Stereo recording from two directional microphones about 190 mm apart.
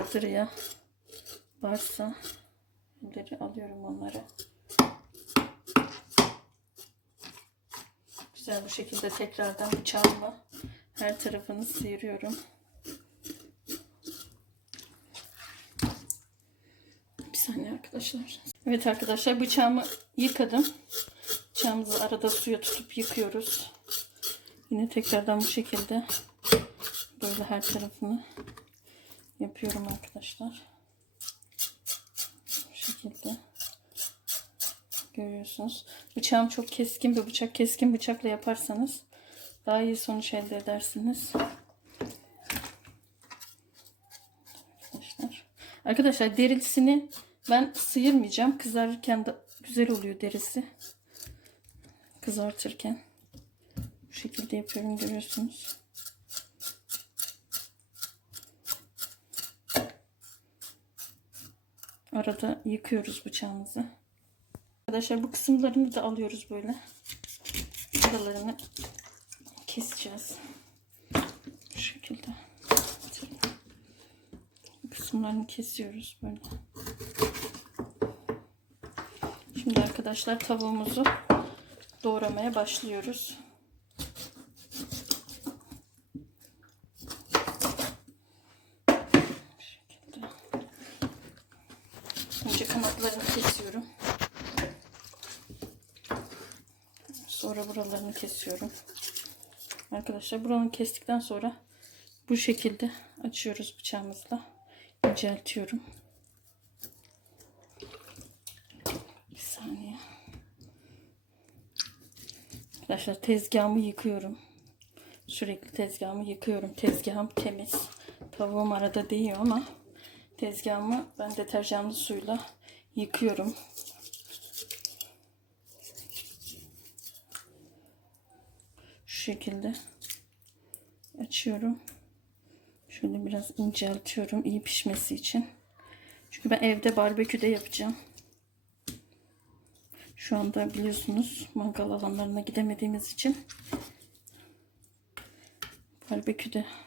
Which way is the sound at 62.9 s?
45° right (ahead or behind).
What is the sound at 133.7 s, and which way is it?
Speech, 45° right (ahead or behind).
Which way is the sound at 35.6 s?
25° right (ahead or behind).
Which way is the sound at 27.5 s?
40° right (ahead or behind).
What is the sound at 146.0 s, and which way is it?
Speech, 35° right (ahead or behind).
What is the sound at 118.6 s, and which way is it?
Speech, 35° right (ahead or behind).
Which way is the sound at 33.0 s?
30° right (ahead or behind).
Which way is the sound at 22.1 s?
40° right (ahead or behind).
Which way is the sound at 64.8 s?
45° right (ahead or behind).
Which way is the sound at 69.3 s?
40° right (ahead or behind).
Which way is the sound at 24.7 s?
40° right (ahead or behind).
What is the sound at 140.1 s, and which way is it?
Speech, 50° right (ahead or behind).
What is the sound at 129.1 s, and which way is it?
Speech, 35° right (ahead or behind).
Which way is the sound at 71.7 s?
40° right (ahead or behind).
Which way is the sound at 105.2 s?
40° right (ahead or behind).